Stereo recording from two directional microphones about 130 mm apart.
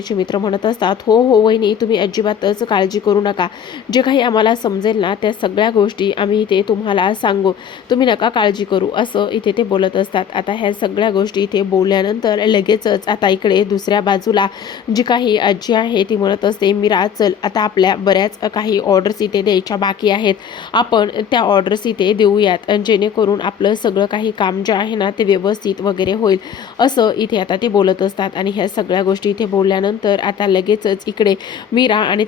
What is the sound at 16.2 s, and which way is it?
Speech, 35° left (ahead or behind).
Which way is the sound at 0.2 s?
35° left (ahead or behind).